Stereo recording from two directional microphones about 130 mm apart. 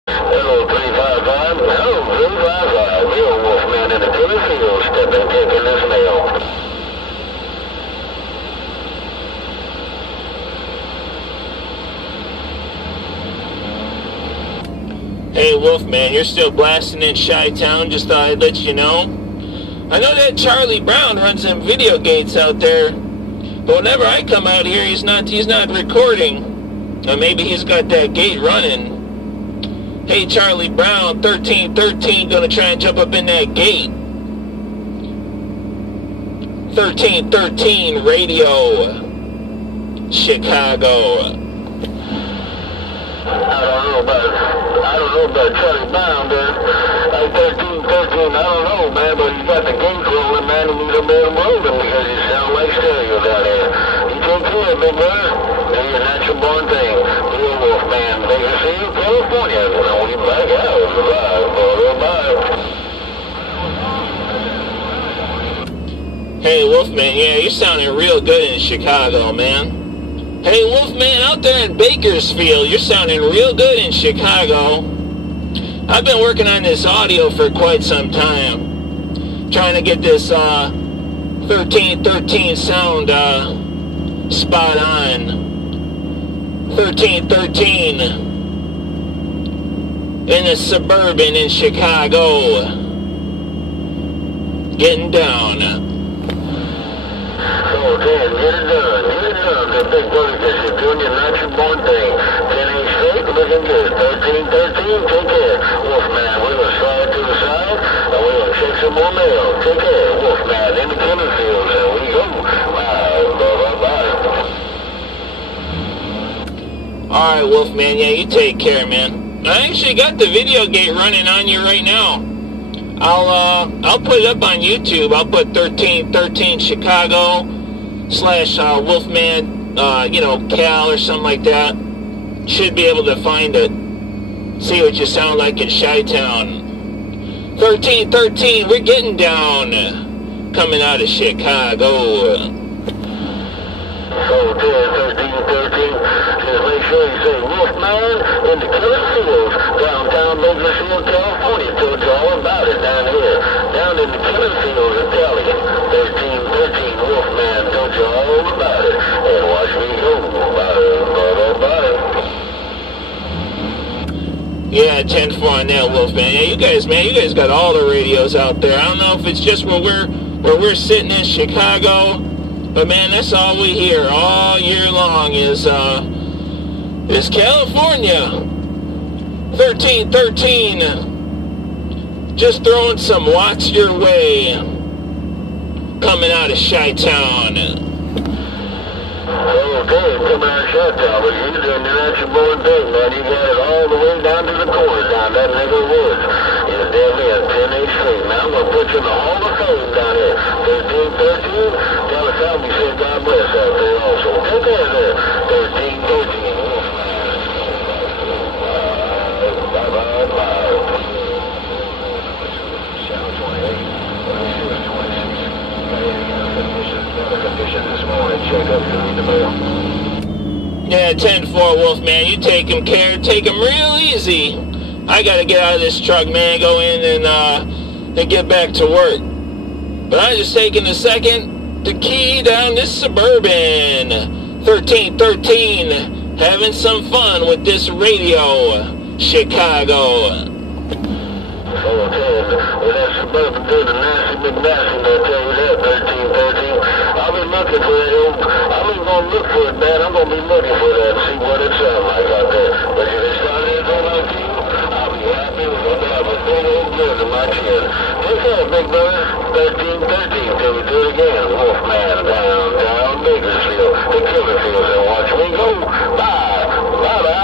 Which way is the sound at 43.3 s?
40° left (ahead or behind).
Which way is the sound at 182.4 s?
35° left (ahead or behind).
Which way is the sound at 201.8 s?
40° left (ahead or behind).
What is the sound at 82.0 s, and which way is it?
Speech, 40° left (ahead or behind).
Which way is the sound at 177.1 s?
35° left (ahead or behind).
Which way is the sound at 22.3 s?
35° left (ahead or behind).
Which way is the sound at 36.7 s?
35° left (ahead or behind).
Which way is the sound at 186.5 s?
40° left (ahead or behind).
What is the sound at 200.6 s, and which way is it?
Vehicle, 40° left (ahead or behind).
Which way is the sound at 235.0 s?
40° left (ahead or behind).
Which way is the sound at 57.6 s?
40° left (ahead or behind).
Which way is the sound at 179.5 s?
35° left (ahead or behind).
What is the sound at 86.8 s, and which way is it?
Speech, 40° left (ahead or behind).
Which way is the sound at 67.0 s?
35° left (ahead or behind).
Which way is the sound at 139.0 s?
40° left (ahead or behind).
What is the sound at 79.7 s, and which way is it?
Speech, 40° left (ahead or behind).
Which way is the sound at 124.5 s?
40° left (ahead or behind).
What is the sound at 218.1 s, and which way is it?
Speech, 40° left (ahead or behind).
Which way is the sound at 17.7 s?
40° left (ahead or behind).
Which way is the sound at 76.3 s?
40° left (ahead or behind).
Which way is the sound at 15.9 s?
40° left (ahead or behind).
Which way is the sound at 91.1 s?
40° left (ahead or behind).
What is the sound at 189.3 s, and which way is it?
Speech, 40° left (ahead or behind).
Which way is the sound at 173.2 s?
35° left (ahead or behind).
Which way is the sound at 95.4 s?
40° left (ahead or behind).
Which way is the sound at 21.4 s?
35° left (ahead or behind).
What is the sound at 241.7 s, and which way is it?
Radio, 40° left (ahead or behind).